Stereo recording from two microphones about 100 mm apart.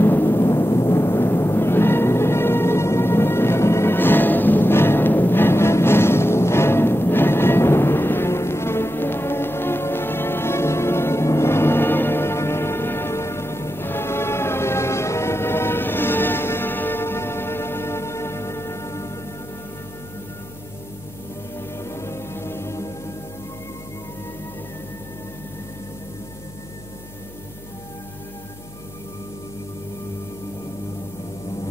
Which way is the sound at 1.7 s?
25° left (ahead or behind).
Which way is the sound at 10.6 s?
25° left (ahead or behind).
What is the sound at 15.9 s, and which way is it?
Music, 20° left (ahead or behind).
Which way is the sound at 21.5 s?
25° left (ahead or behind).